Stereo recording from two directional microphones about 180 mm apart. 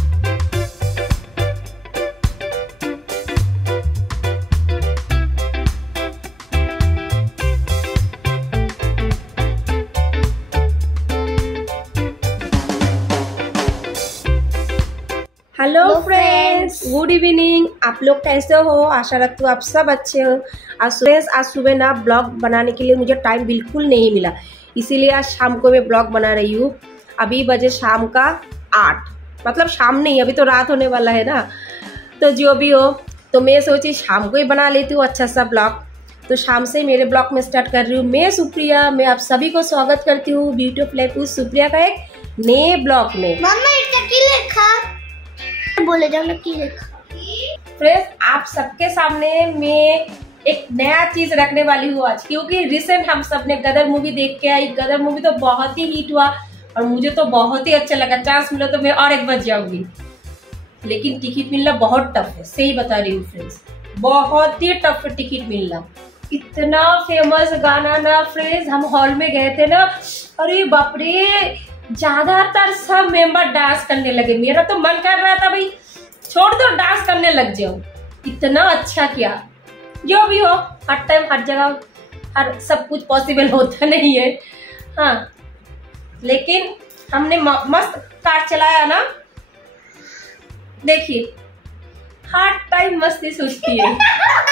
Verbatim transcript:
Hello friends, good evening. आप लोग कैसे हो? आशा रखती हूँ आप सब अच्छे हो। आज फ्रेंड्स आज सुबह ना ब्लॉग बनाने के लिए मुझे टाइम बिल्कुल नहीं मिला, इसीलिए आज शाम को मैं ब्लॉग बना रही हूँ। अभी बजे शाम का आठ, मतलब शाम नहीं, अभी तो रात होने वाला है ना। तो जो भी हो, तो मैं सोची शाम को ही बना लेती हूँ अच्छा सा ब्लॉग। तो शाम से मेरे ब्लॉग में स्टार्ट कर रही हूँ मैं सुप्रिया। मैं आप सभी को स्वागत करती हूँ ब्यूटी ऑफ लाइफ सुप्रिया का एक नए ब्लॉग में। बोले जाओ की फ्रेंड्स, आप सबके सामने मैं एक नया चीज रखने वाली हूँ आज, क्योंकि रिसेंट हम सब ने गदर मूवी देख के आई। गदर मूवी तो बहुत ही हिट हुआ और मुझे तो बहुत ही अच्छा लगा। चांस मिला तो मैं और एक बार जाऊंगी, लेकिन टिकट मिलना बहुत टफ है। सही बता रही हूँ फ्रेंड्स, बहुत ही टफ है टिकट मिलना। इतना फेमस गाना ना फ्रेंड्स, हम हॉल में गए थे ना, अरे बाप रे, ज्यादातर सब मेंबर डांस करने लगे। मेरा तो मन कर रहा था भाई छोड़ दो, डांस करने लग जाओ। इतना अच्छा किया। जो भी हो, हर टाइम हर जगह हर सब कुछ पॉसिबल होता नहीं है, हाँ, लेकिन हमने मस्त कार चलाया ना। देखिए हर टाइम मस्ती सोचती है।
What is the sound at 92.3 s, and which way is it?
A woman's voice, 15° right (ahead or behind).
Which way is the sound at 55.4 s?
10° right (ahead or behind).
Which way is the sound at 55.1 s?
Centre (ahead or behind).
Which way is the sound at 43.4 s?
25° left (ahead or behind).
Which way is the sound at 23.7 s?
20° right (ahead or behind).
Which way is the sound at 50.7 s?
10° right (ahead or behind).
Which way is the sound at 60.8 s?
10° right (ahead or behind).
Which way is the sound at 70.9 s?
15° right (ahead or behind).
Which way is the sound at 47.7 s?
10° right (ahead or behind).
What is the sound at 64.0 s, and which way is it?
A woman's voice, 15° right (ahead or behind).